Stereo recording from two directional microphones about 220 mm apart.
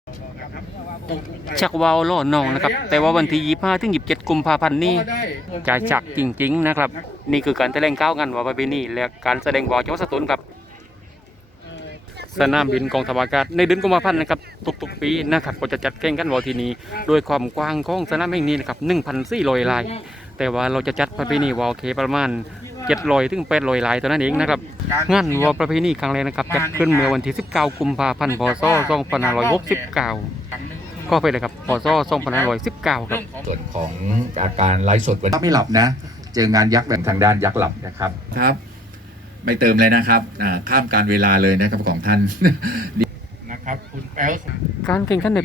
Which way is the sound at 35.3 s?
15° right (ahead or behind).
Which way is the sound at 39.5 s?
40° right (ahead or behind).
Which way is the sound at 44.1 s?
35° right (ahead or behind).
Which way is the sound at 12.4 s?
Centre (ahead or behind).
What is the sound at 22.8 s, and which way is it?
Speech, 5° right (ahead or behind).